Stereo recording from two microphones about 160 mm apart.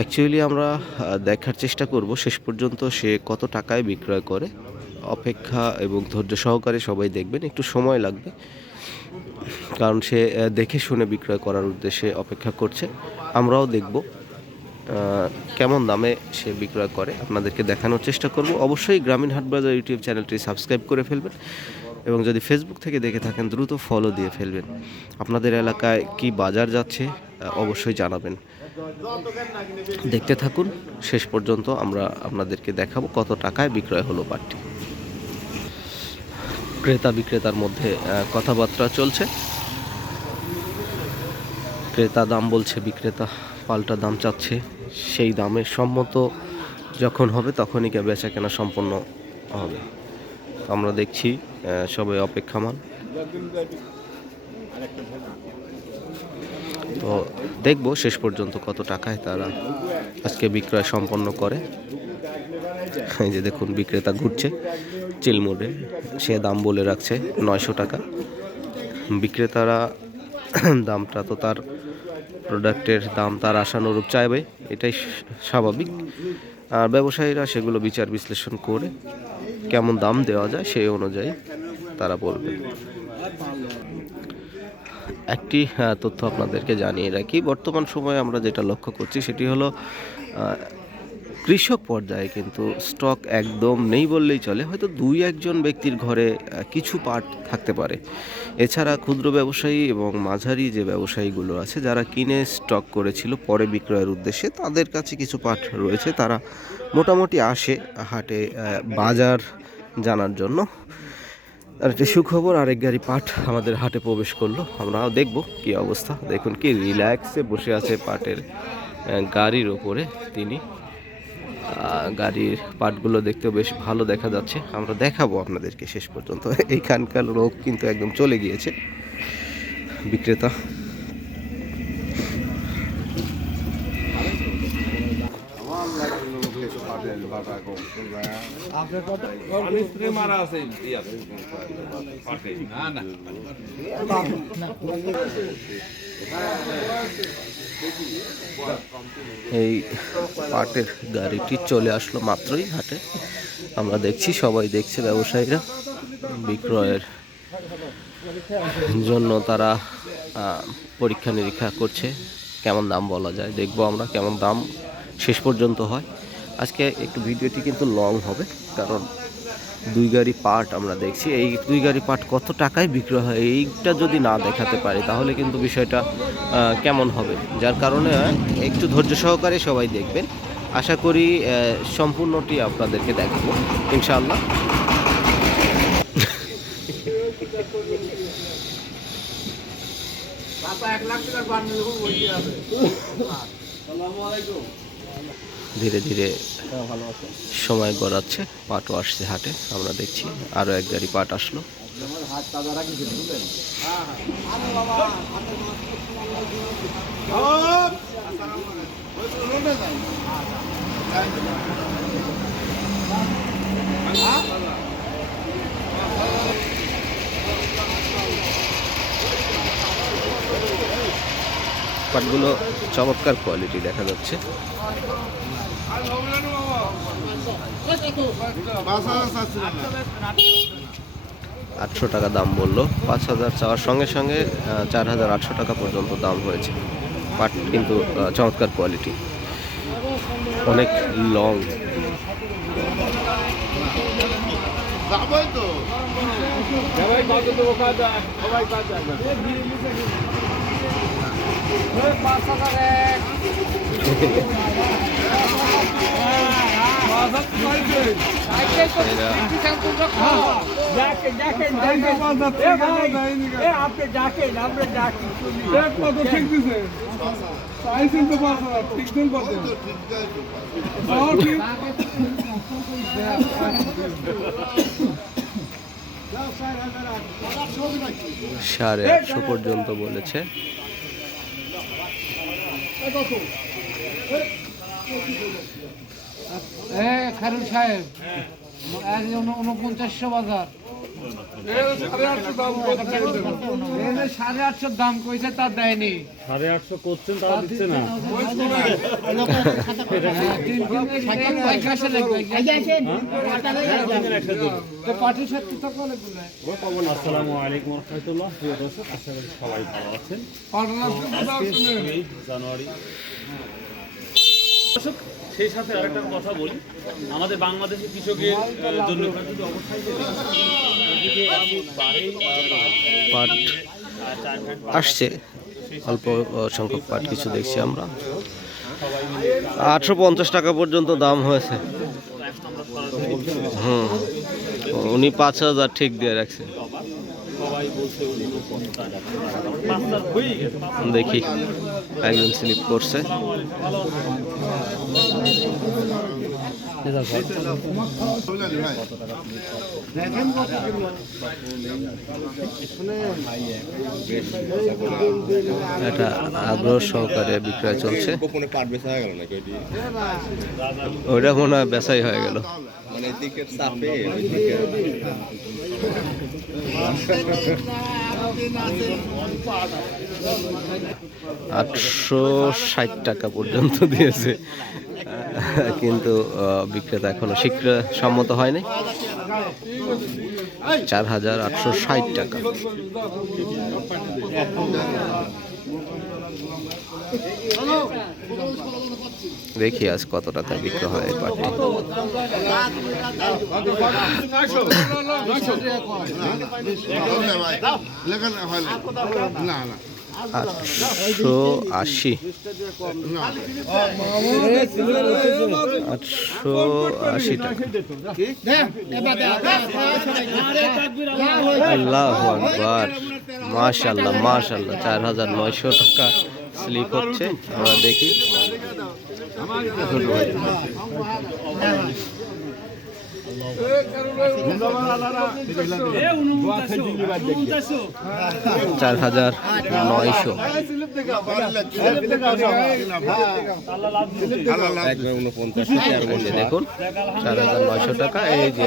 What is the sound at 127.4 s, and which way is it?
Speech, 25° right (ahead or behind).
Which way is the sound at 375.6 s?
15° right (ahead or behind).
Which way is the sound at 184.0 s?
Centre (ahead or behind).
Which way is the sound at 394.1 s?
10° right (ahead or behind).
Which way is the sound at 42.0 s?
Centre (ahead or behind).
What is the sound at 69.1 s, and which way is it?
A man's voice, 5° left (ahead or behind).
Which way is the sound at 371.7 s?
10° right (ahead or behind).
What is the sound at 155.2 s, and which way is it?
Speech, 5° left (ahead or behind).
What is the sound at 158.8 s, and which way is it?
Speech, 5° right (ahead or behind).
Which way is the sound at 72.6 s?
10° right (ahead or behind).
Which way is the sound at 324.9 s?
Centre (ahead or behind).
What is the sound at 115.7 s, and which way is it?
A man's voice, 15° right (ahead or behind).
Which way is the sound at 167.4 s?
20° right (ahead or behind).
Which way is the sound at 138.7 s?
50° left (ahead or behind).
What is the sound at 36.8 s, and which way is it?
Speech, centre (ahead or behind).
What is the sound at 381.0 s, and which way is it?
A man's voice, 10° right (ahead or behind).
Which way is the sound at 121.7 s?
10° right (ahead or behind).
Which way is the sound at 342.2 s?
10° right (ahead or behind).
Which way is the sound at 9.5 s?
5° right (ahead or behind).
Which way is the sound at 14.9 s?
10° left (ahead or behind).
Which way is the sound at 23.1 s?
Centre (ahead or behind).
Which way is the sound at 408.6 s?
90° right.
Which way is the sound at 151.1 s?
Centre (ahead or behind).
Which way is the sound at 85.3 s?
5° right (ahead or behind).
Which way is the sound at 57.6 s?
5° right (ahead or behind).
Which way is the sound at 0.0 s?
Centre (ahead or behind).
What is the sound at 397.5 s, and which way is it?
Speech, 25° right (ahead or behind).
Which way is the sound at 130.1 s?
5° right (ahead or behind).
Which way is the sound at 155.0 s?
25° left (ahead or behind).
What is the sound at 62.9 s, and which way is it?
Speech, 20° right (ahead or behind).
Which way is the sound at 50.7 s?
5° right (ahead or behind).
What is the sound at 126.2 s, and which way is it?
A man's voice, 20° right (ahead or behind).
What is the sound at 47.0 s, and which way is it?
Speech, 10° right (ahead or behind).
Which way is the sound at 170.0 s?
20° right (ahead or behind).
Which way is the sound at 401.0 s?
15° right (ahead or behind).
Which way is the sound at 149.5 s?
15° right (ahead or behind).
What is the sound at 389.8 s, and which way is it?
A man's voice, 10° right (ahead or behind).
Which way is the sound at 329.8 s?
10° right (ahead or behind).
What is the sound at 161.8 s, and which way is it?
A man's voice, centre (ahead or behind).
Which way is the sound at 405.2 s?
40° left (ahead or behind).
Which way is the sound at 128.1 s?
5° right (ahead or behind).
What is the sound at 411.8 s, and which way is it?
Speech, 15° right (ahead or behind).